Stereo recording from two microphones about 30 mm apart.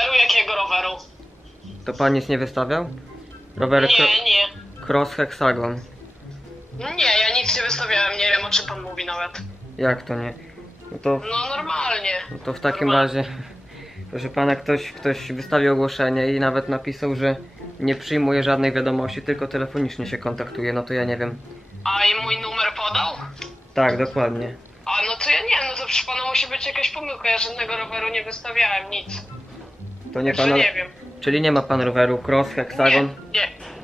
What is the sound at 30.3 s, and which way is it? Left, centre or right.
A woman's voice, centre.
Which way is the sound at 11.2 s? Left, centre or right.
Left.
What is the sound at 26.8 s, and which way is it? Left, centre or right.
A woman's voice, centre.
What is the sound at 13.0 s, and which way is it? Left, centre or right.
A man's voice, centre.